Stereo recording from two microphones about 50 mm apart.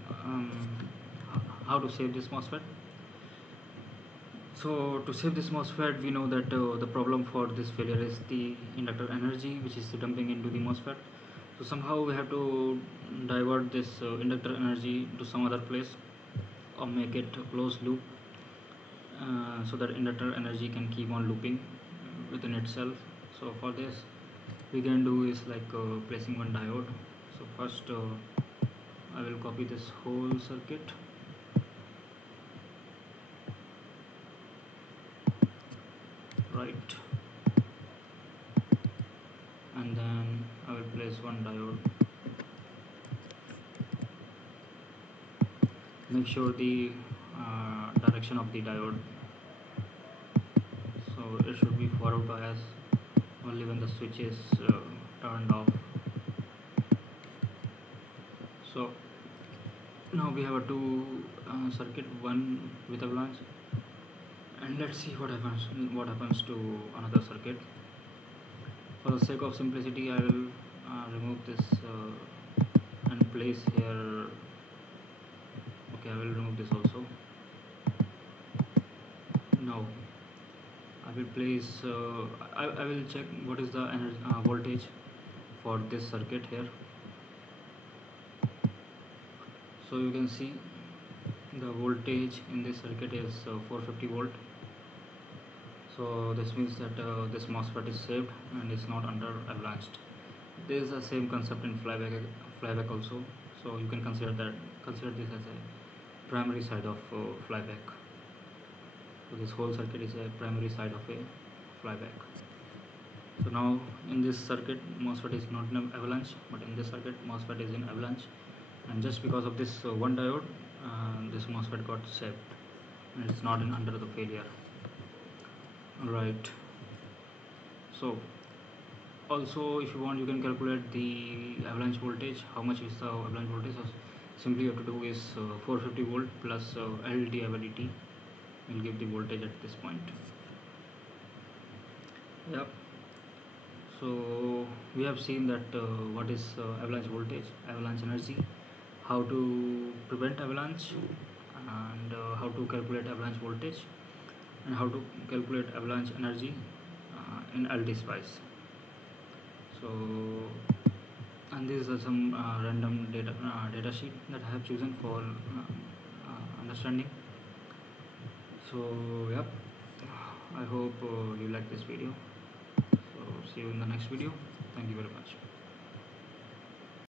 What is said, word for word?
um, how to save this MOSFET. So to save this MOSFET, we know that uh, the problem for this failure is the inductor energy, which is dumping into the MOSFET. So somehow we have to divert this uh, inductor energy to some other place, or make it a closed loop, uh, so that inductor energy can keep on looping within itself. So for this, we can do is like uh, placing one diode. So first uh, I will copy this whole circuit. Right, and then I will place one diode. Make sure the uh, direction of the diode, so it should be forward bias only when the switch is uh, turned off. So now we have a two uh, circuit, one with avalanche, and let's see what happens what happens to another circuit. For the sake of simplicity, I will uh, remove this uh, and place here. Okay, I will remove this also. Now I will place uh, I, I will check what is the energy, uh, voltage for this circuit here. So you can see the voltage in this circuit is uh, four hundred fifty volt. So this means that uh, this MOSFET is saved and is not under avalanched. There is the same concept in flyback flyback also. So you can consider that consider this as a primary side of uh, flyback. So this whole circuit is a primary side of a flyback. So now in this circuit, MOSFET is not in avalanche, but in this circuit MOSFET is in avalanche, and just because of this uh, one diode, uh, this MOSFET got saved and it's not in under the failure. Right. So also, if you want, you can calculate the avalanche voltage. How much is the avalanche voltage? So simply you have to do is uh, four hundred fifty volt plus uh, L D over D T will give the voltage at this point. Yep. So we have seen that uh, what is uh, avalanche voltage, avalanche energy, how to prevent avalanche, and uh, how to calculate avalanche voltage, and how to calculate avalanche energy uh, in L D Spice. So, and these are some uh, random data uh, data sheet that I have chosen for uh, uh, understanding. So yep, I hope uh, you like this video. So see you in the next video. Thank you very much.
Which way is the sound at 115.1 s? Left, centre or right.
Right.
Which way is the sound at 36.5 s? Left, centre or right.
Centre.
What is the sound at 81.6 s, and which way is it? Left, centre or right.
Speech, right.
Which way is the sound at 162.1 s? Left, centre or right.
Centre.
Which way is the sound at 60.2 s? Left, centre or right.
Centre.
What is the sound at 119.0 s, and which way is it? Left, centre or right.
Speech, right.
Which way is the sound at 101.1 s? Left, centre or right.
Centre.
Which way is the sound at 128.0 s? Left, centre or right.
Centre.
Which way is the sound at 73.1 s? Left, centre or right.
Centre.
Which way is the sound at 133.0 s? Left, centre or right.
Centre.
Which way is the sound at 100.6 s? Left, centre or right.
Right.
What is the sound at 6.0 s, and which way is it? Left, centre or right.
A man's voice, centre.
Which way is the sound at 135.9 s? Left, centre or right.
Centre.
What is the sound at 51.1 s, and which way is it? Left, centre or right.
Music, centre.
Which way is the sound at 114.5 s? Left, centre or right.
Centre.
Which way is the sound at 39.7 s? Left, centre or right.
Centre.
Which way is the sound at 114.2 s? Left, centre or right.
Right.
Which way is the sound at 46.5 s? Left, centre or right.
Centre.